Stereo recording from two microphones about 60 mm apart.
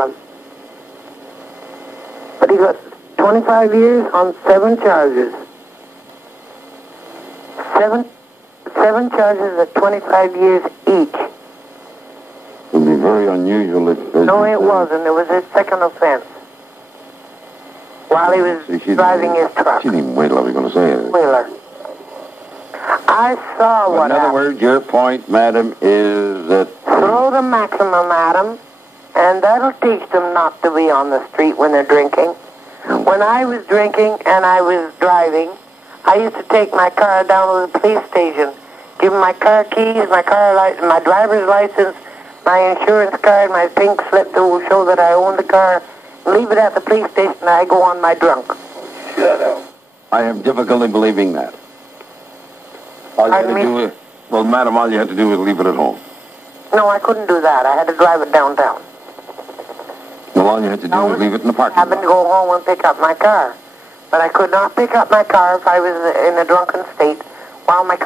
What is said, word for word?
But he got twenty-five years on seven charges. Seven, seven charges of twenty-five years each. It would be very unusual if... No, it wasn't. It was his second offense. While he was See, driving his truck. She didn't even wait till I was going to say it. Wheeler. I saw well, what In other happened. words, your point, madam, is that... Throw the maximum at them, and that'll teach them not to be on the street when they're drinking. When I was drinking and I was driving, I used to take my car down to the police station, give them my car keys, my car li- my driver's license, my insurance card, my pink slip to show that I own the car, leave it at the police station, and I go on my drunk. Shut up. I have difficulty believing that. All you had to do is, well, madam, all you had to do was leave it at home. No, I couldn't do that. I had to drive it downtown. Well, all you had to do was leave it in the parking lot. I happened to go home and pick up my car. But I could not pick up my car if I was in a drunken state while my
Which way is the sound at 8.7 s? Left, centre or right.
Right.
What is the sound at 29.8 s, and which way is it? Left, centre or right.
Speech, right.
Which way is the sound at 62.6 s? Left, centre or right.
Right.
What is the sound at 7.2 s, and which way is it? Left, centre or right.
Radio, right.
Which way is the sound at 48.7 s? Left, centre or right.
Right.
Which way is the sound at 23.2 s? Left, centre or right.
Right.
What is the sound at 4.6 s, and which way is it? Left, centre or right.
Speech, right.